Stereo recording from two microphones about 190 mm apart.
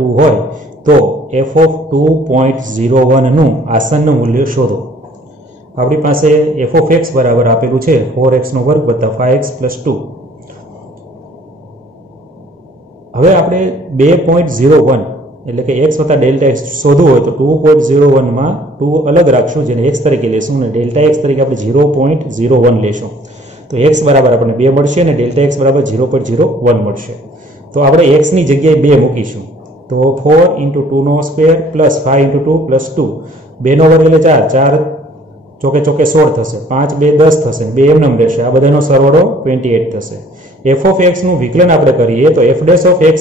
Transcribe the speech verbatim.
હોય તો F of two point zero વનનું આસન્ન મૂલ્ય શોધો। આપણી પાસે એફ ઓફ એક્સ બરાબર આપેલું છે ફોર એક્સનો વર્ગ વત્તા ફાઈવ એક્સ પ્લસ ટુ। હવે આપણે બે પોઈન્ટ ઝીરો વન એટલે કે એક્સ વત્તા ડેલ્ટા એક્સ શોધવું હોય તો ટુ પોઈન્ટ ઝીરો વનમાં ટુ અલગ રાખશું, જેને એક્સ તરીકે લેશું અને ડેલ્ટા એક્સ તરીકે આપણે ઝીરો પોઈન્ટ ઝીરો વન લેશું। તો એક્સ બરાબર આપણને બે મળશે અને ડેલ્ટા એક્સ બરાબર ઝીરો પોઈન્ટ ઝીરો વન મળશે। તો આપણે એક્સની જગ્યાએ બે મૂકીશું તો four into ટુનો square plus five into two plus two, બેનો વર્ગ એટલે ચાર, ચાર ચોકે ચોકે સોળ થશે, પાંચ બે દસ થશે, બે એમ નમ રહેશે, આ બધાનો સરવાળો ટ્વેન્ટી એટ થશે। એફ ઓફ એક્સનું વિકલન આપણે કરીએ તો એફ ડેશ ઓફ એક્સ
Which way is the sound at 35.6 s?
45° right (ahead or behind).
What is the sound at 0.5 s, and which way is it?
A man's voice, 45° right (ahead or behind).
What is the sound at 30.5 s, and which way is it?
Speech, 45° right (ahead or behind).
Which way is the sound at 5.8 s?
45° right (ahead or behind).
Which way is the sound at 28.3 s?
40° right (ahead or behind).